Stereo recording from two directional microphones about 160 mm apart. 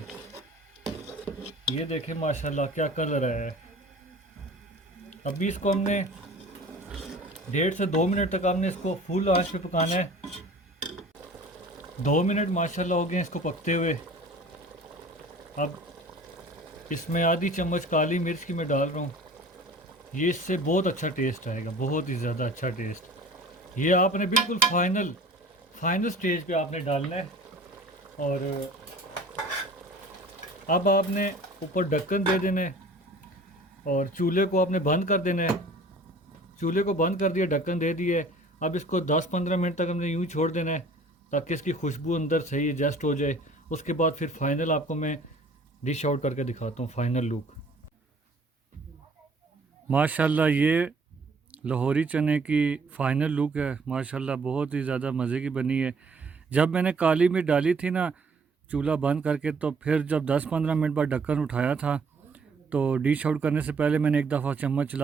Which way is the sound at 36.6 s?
50° left (ahead or behind).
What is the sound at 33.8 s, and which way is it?
Speech, 55° left (ahead or behind).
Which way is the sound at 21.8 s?
55° left (ahead or behind).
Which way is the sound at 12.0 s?
50° left (ahead or behind).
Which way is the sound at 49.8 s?
10° right (ahead or behind).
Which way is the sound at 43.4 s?
50° left (ahead or behind).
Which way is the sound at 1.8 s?
45° left (ahead or behind).